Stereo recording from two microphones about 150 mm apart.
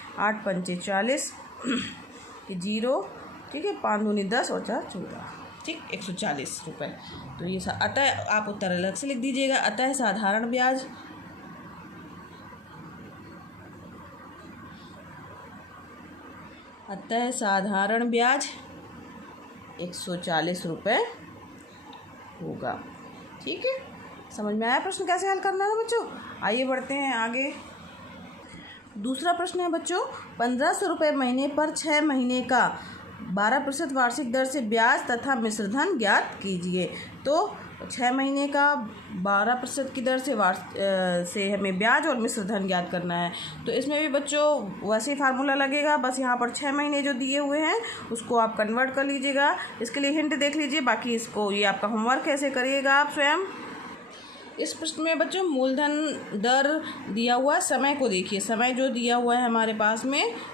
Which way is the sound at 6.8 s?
30° left (ahead or behind).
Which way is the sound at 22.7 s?
25° left (ahead or behind).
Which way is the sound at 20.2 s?
25° left (ahead or behind).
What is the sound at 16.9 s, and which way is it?
Speech, 35° left (ahead or behind).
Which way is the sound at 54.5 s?
30° left (ahead or behind).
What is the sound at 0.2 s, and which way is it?
Speech, 15° left (ahead or behind).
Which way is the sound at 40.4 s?
25° left (ahead or behind).